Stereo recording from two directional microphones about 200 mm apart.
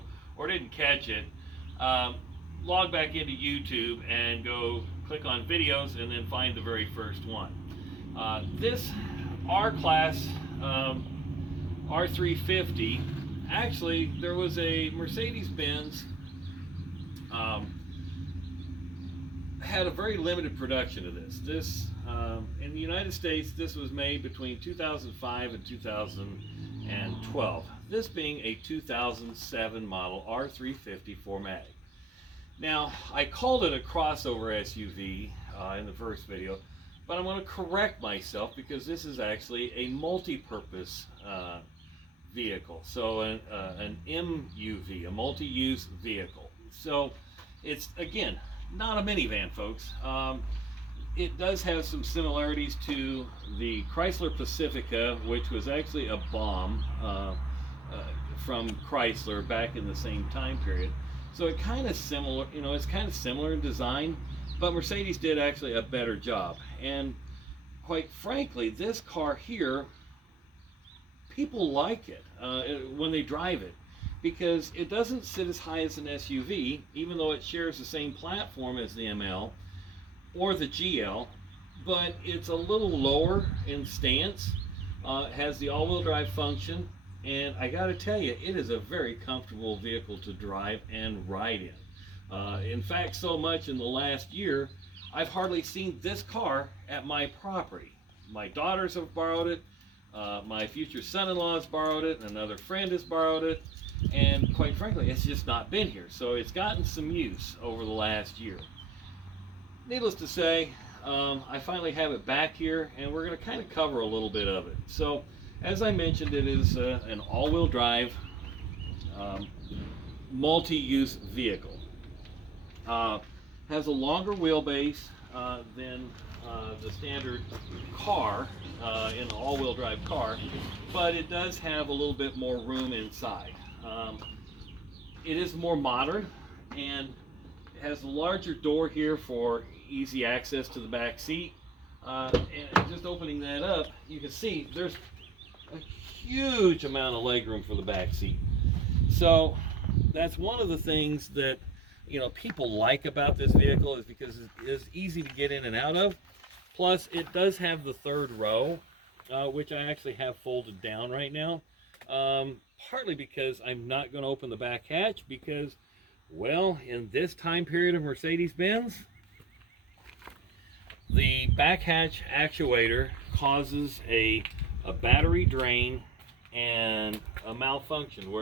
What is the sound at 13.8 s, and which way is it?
Speech, 10° left (ahead or behind).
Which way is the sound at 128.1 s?
10° right (ahead or behind).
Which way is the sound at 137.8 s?
Centre (ahead or behind).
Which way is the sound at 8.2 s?
10° left (ahead or behind).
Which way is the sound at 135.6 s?
5° right (ahead or behind).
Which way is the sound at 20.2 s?
5° left (ahead or behind).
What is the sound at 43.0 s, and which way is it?
Speech, 15° left (ahead or behind).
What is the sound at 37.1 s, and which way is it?
Speech, 15° left (ahead or behind).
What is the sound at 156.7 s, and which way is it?
Speech, 50° right (ahead or behind).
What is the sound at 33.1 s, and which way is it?
Speech, 10° left (ahead or behind).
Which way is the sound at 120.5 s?
5° left (ahead or behind).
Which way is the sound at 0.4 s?
10° left (ahead or behind).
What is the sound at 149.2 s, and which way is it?
Speech, 40° right (ahead or behind).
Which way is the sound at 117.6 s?
5° left (ahead or behind).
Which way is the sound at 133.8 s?
15° right (ahead or behind).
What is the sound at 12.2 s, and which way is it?
Speech, 20° left (ahead or behind).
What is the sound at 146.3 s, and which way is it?
Speech, 15° right (ahead or behind).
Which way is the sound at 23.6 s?
10° left (ahead or behind).